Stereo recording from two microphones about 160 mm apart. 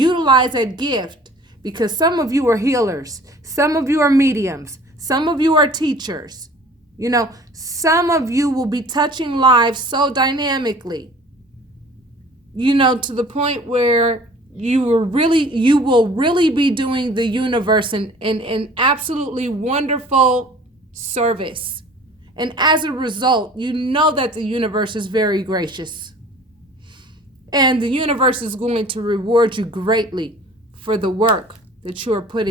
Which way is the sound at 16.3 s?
30° right (ahead or behind).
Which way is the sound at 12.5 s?
30° right (ahead or behind).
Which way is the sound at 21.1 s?
40° right (ahead or behind).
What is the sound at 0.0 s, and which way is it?
A woman's voice, 30° right (ahead or behind).